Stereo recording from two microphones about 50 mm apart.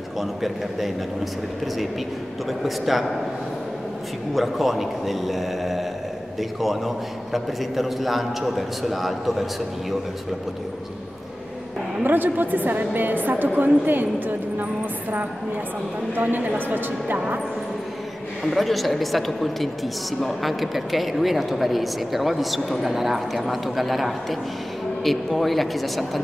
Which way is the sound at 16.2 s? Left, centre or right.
Right.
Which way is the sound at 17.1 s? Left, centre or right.
Right.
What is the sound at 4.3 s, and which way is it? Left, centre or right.
A man's voice, centre.